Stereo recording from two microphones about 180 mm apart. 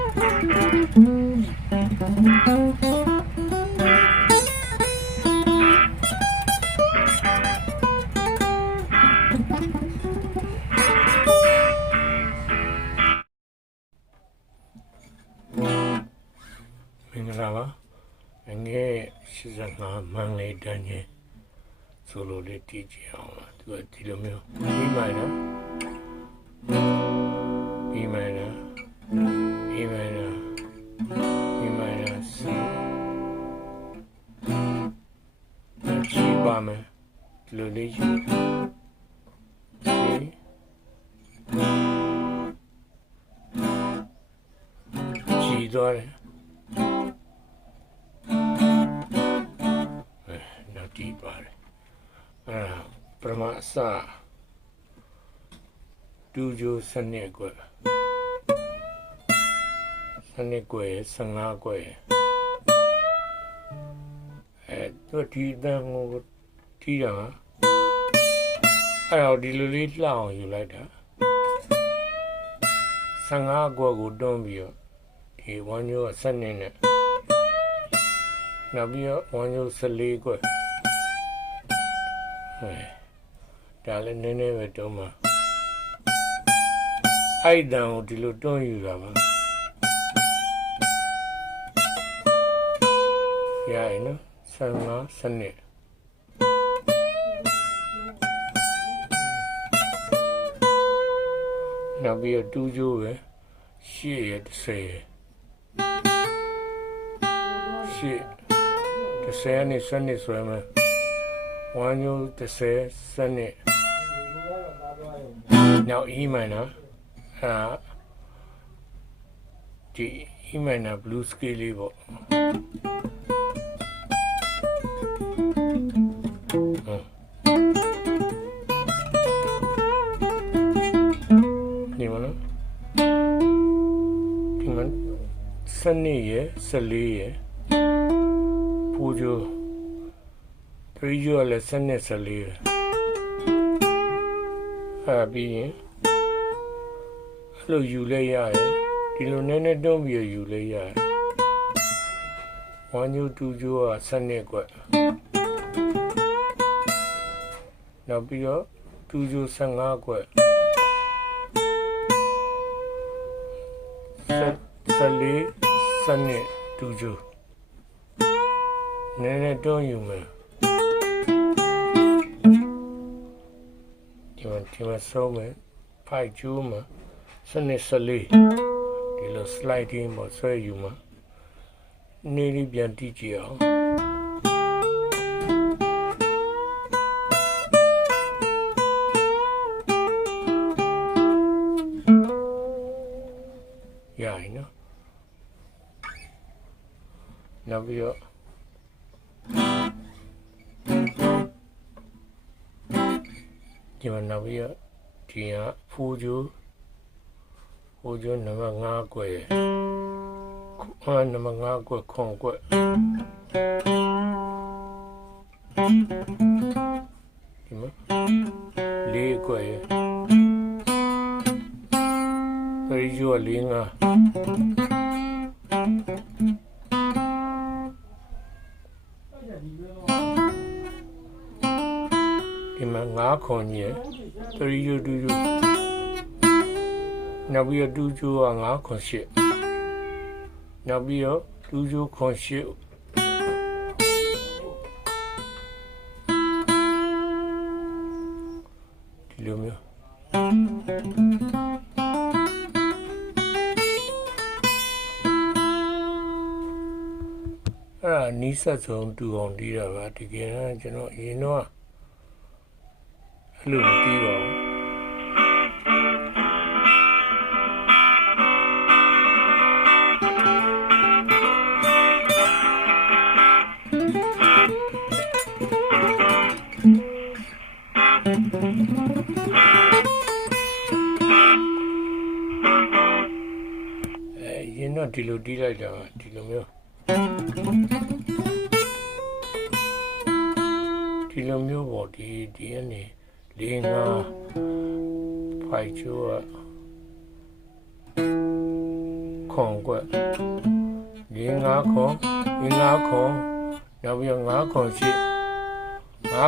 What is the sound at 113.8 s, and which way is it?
Music, 10° right (ahead or behind).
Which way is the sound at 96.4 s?
15° right (ahead or behind).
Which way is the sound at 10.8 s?
35° right (ahead or behind).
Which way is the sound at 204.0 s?
Centre (ahead or behind).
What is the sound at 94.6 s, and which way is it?
Speech, 5° right (ahead or behind).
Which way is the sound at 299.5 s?
10° right (ahead or behind).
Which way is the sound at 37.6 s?
5° right (ahead or behind).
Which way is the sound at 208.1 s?
Centre (ahead or behind).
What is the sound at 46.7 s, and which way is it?
Music, 30° right (ahead or behind).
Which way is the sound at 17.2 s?
10° right (ahead or behind).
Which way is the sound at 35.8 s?
30° right (ahead or behind).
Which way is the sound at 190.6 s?
15° right (ahead or behind).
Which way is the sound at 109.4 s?
Centre (ahead or behind).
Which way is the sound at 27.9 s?
5° right (ahead or behind).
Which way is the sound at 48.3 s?
30° right (ahead or behind).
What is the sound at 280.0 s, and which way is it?
Guitar, 25° right (ahead or behind).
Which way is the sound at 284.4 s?
Centre (ahead or behind).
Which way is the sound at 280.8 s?
35° right (ahead or behind).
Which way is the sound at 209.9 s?
25° right (ahead or behind).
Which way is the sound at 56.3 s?
5° right (ahead or behind).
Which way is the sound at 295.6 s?
5° right (ahead or behind).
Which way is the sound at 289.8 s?
25° right (ahead or behind).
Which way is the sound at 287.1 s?
25° right (ahead or behind).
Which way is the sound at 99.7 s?
15° right (ahead or behind).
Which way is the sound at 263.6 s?
35° right (ahead or behind).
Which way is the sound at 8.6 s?
40° right (ahead or behind).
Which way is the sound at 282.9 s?
40° right (ahead or behind).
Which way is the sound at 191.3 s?
30° right (ahead or behind).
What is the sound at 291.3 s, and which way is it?
Speech, 5° right (ahead or behind).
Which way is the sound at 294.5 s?
35° right (ahead or behind).